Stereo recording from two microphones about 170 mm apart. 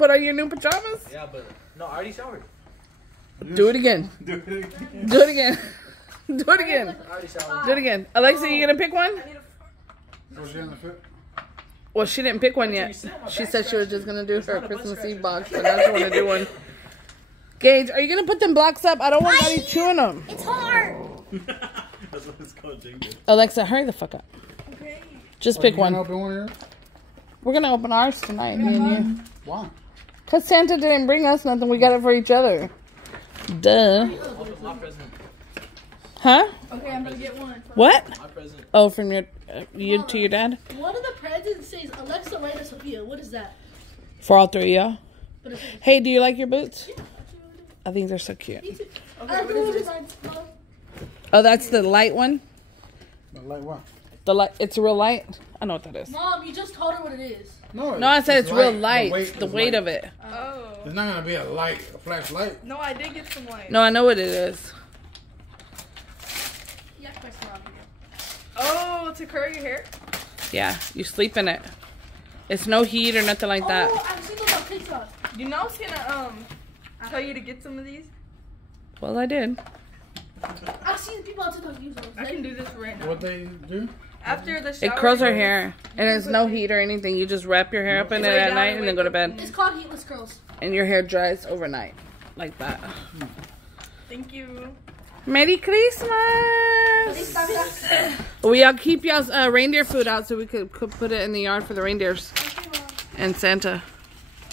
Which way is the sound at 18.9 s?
5° left (ahead or behind).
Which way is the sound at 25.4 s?
35° left (ahead or behind).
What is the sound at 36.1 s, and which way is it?
Speech, 30° left (ahead or behind).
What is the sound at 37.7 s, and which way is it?
A woman's voice, 40° left (ahead or behind).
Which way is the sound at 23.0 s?
30° left (ahead or behind).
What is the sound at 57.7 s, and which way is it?
Speech, 25° right (ahead or behind).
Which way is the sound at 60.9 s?
40° right (ahead or behind).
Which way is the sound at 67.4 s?
45° right (ahead or behind).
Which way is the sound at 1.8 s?
10° left (ahead or behind).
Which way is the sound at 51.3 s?
55° left (ahead or behind).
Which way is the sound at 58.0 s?
Centre (ahead or behind).